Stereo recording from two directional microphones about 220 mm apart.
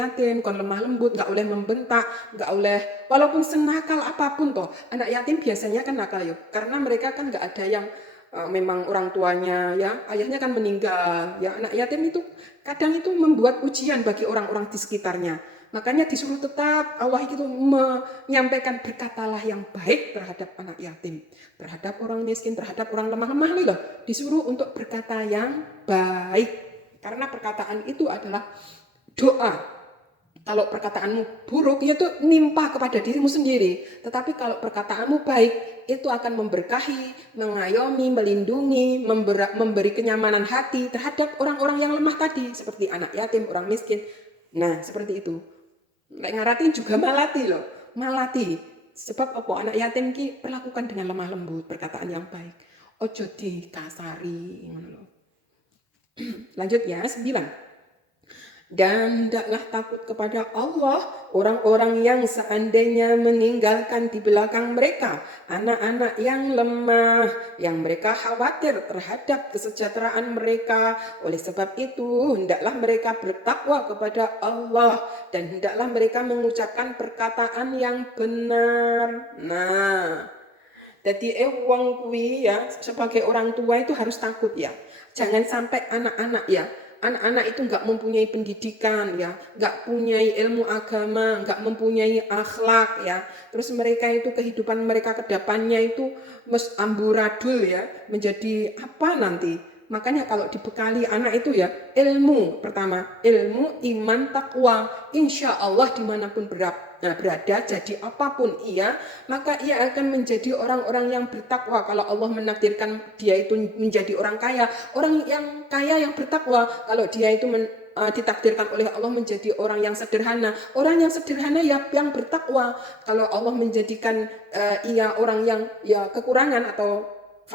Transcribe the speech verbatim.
yatim, kon lemah lembut, nggak boleh membentak, nggak boleh, walaupun senakal apapun toh. Anak yatim biasanya kan nakal yuk, karena mereka kan nggak ada yang uh, memang orang tuanya ya, ayahnya kan meninggal ya. Anak yatim itu kadang itu membuat ujian bagi orang-orang di sekitarnya. Makanya disuruh tetap Allah itu menyampaikan berkatalah yang baik terhadap anak yatim, terhadap orang miskin, terhadap orang lemah-lemah nih loh. Disuruh untuk berkata yang baik. Karena perkataan itu adalah doa. Kalau perkataanmu buruk itu nimpa kepada dirimu sendiri. Tetapi kalau perkataanmu baik, itu akan memberkahi, mengayomi, melindungi, memberi, memberi kenyamanan hati terhadap orang-orang yang lemah tadi. Seperti anak yatim, orang miskin. Nah seperti itu. Lek ngarati juga malati loh, malati. Sebab apa anak yatim ki perlakukan dengan lemah lembut, perkataan yang baik. Ojo dikasari, loh. Lanjut ya, sembilan. Dan hendaklah takut kepada Allah orang-orang yang seandainya meninggalkan di belakang mereka anak-anak yang lemah, yang mereka khawatir terhadap kesejahteraan mereka. Oleh sebab itu hendaklah mereka bertakwa kepada Allah dan hendaklah mereka mengucapkan perkataan yang benar. Nah, jadi eh wong kuwi ya sebagai orang tua itu harus takut ya. Jangan sampai anak-anak ya, anak-anak itu nggak mempunyai pendidikan ya, nggak punya ilmu agama, nggak mempunyai akhlak ya. Terus mereka itu kehidupan mereka ke depannya itu mes amburadul ya, menjadi apa nanti? Makanya kalau dibekali anak itu ya ilmu pertama, ilmu, iman, takwa, insya Allah dimanapun berada, nah, berada jadi apapun ia, maka ia akan menjadi orang-orang yang bertakwa. Kalau Allah menakdirkan dia itu menjadi orang kaya, orang yang kaya yang bertakwa. Kalau dia itu men, uh, ditakdirkan oleh Allah menjadi orang yang sederhana, orang yang sederhana ya yang bertakwa. Kalau Allah menjadikan uh, ia orang yang ya kekurangan atau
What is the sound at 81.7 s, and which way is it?
Speech, 30° right (ahead or behind).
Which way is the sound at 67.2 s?
25° right (ahead or behind).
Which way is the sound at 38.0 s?
25° right (ahead or behind).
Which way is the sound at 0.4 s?
25° right (ahead or behind).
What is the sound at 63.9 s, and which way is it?
Speech, 25° right (ahead or behind).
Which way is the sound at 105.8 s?
25° right (ahead or behind).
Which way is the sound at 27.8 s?
25° right (ahead or behind).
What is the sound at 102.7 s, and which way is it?
A woman's voice, 25° right (ahead or behind).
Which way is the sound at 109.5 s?
25° right (ahead or behind).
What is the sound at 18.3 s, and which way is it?
Speech, 25° right (ahead or behind).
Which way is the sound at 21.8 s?
25° right (ahead or behind).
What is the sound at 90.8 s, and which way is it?
A woman's voice, 25° right (ahead or behind).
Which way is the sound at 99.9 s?
25° right (ahead or behind).